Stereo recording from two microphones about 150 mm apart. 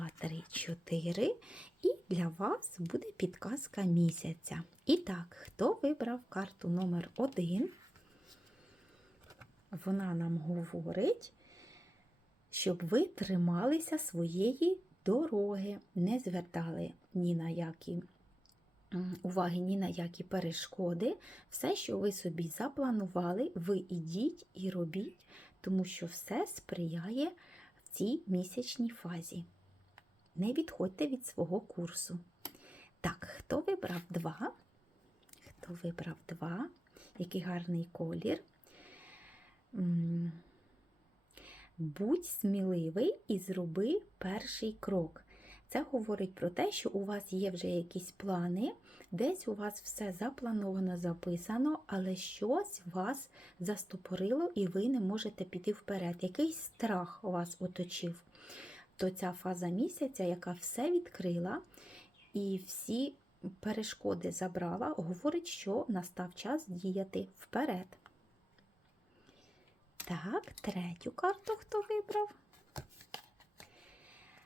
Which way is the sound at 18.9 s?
5° right (ahead or behind).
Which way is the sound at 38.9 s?
10° right (ahead or behind).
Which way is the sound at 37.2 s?
10° right (ahead or behind).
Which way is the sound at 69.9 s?
5° right (ahead or behind).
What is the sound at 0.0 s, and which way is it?
Speech, 10° left (ahead or behind).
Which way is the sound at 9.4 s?
10° right (ahead or behind).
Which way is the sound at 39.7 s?
10° right (ahead or behind).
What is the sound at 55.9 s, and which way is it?
A woman's voice, 5° right (ahead or behind).